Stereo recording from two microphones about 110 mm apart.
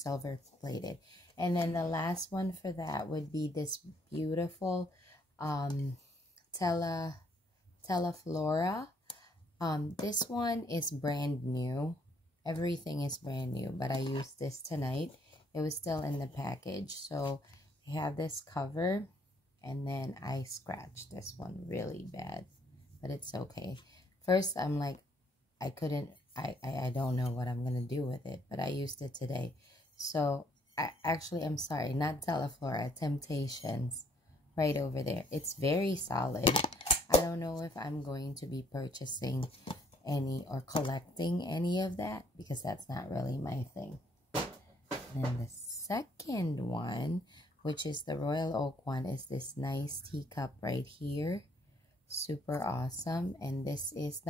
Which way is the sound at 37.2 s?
35° left (ahead or behind).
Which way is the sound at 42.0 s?
30° left (ahead or behind).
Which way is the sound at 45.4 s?
30° left (ahead or behind).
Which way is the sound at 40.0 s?
35° left (ahead or behind).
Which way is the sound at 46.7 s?
45° left (ahead or behind).